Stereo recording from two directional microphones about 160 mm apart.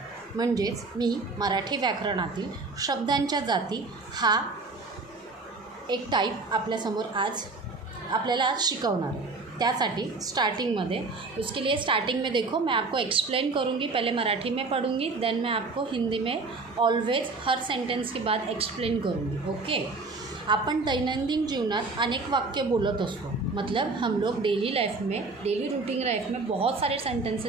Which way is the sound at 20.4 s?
30° right (ahead or behind).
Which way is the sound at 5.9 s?
30° right (ahead or behind).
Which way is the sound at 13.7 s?
35° right (ahead or behind).